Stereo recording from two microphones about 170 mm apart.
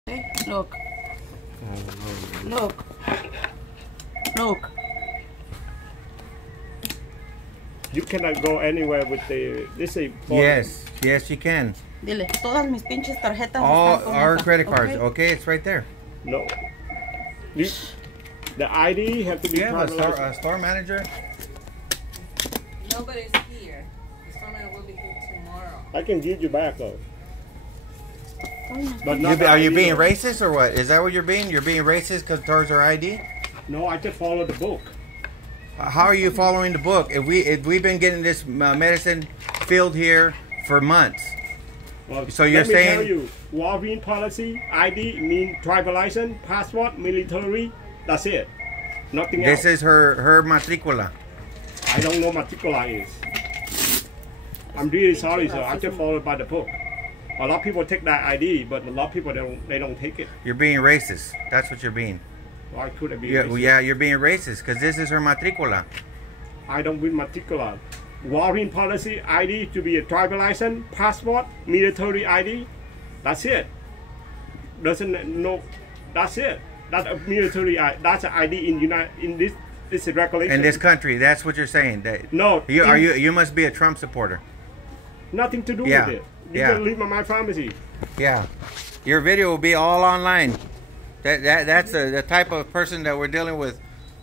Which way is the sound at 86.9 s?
35° right (ahead or behind).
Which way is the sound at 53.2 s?
45° left (ahead or behind).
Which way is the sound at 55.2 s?
30° right (ahead or behind).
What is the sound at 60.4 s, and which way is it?
Speech, 55° right (ahead or behind).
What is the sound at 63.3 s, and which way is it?
Speech, 55° right (ahead or behind).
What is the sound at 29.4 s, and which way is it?
Speech, 50° right (ahead or behind).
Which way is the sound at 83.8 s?
60° right (ahead or behind).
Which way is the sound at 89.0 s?
10° right (ahead or behind).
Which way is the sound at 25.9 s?
30° left (ahead or behind).